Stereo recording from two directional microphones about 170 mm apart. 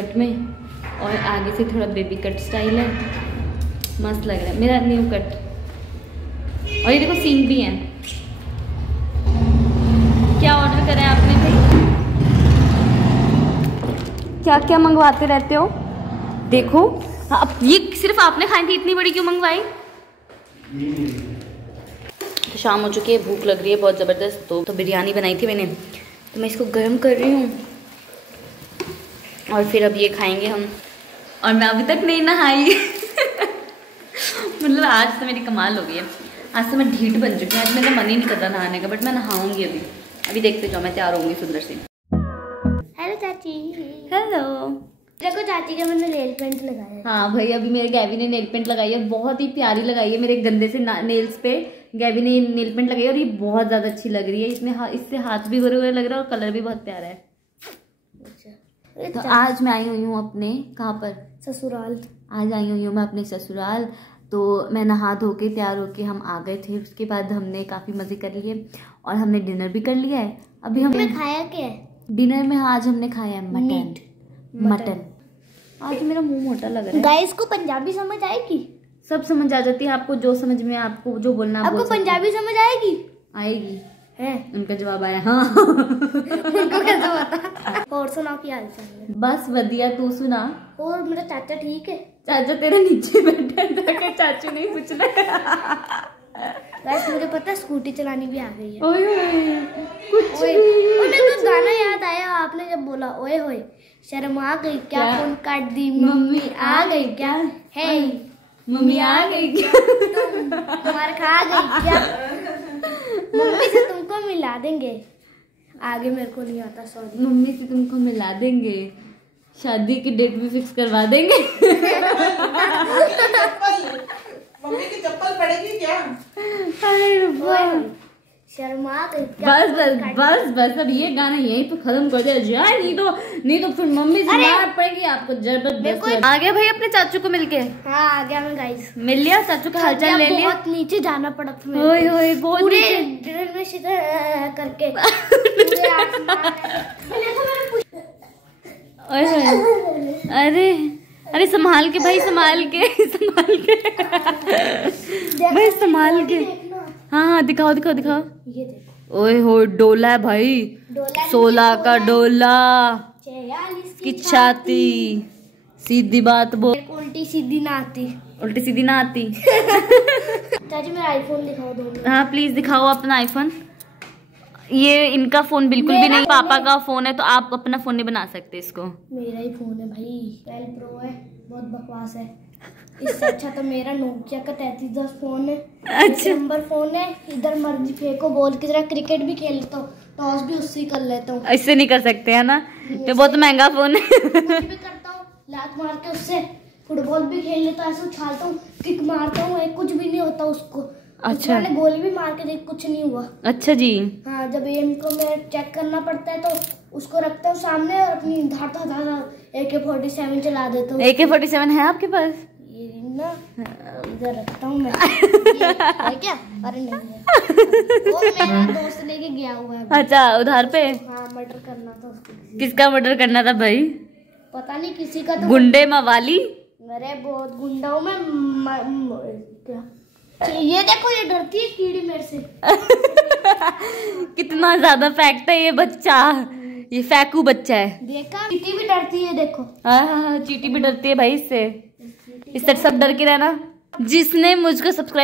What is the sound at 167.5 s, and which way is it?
A woman's voice, 10° right (ahead or behind).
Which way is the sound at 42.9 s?
5° right (ahead or behind).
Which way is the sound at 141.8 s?
15° left (ahead or behind).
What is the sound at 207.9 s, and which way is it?
A child's voice, 40° left (ahead or behind).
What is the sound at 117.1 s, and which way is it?
A woman's voice, 25° left (ahead or behind).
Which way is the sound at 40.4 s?
Centre (ahead or behind).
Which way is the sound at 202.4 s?
30° left (ahead or behind).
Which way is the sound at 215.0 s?
10° right (ahead or behind).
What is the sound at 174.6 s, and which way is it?
A woman's voice, 5° left (ahead or behind).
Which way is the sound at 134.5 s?
25° left (ahead or behind).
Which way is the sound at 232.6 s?
25° right (ahead or behind).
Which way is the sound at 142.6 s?
10° right (ahead or behind).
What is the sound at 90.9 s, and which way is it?
A woman's voice, 15° right (ahead or behind).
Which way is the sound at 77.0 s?
35° right (ahead or behind).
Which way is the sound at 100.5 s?
20° left (ahead or behind).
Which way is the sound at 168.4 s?
10° left (ahead or behind).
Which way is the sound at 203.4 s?
10° right (ahead or behind).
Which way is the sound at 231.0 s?
60° left (ahead or behind).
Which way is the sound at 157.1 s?
10° right (ahead or behind).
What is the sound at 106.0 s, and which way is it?
A woman's voice, 25° left (ahead or behind).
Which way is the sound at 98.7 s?
20° left (ahead or behind).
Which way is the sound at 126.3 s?
20° left (ahead or behind).